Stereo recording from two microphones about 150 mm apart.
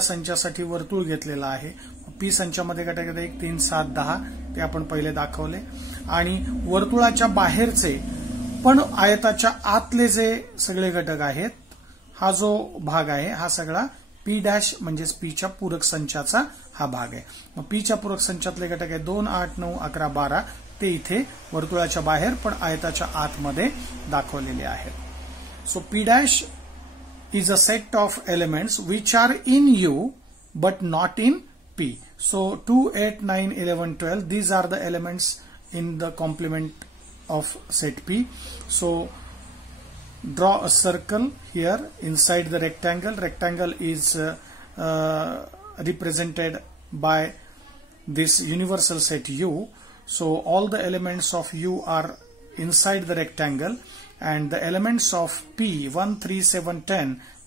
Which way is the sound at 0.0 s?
20° right (ahead or behind).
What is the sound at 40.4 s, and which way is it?
Speech, 25° right (ahead or behind).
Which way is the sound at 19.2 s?
20° right (ahead or behind).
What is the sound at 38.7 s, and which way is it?
Speech, 25° right (ahead or behind).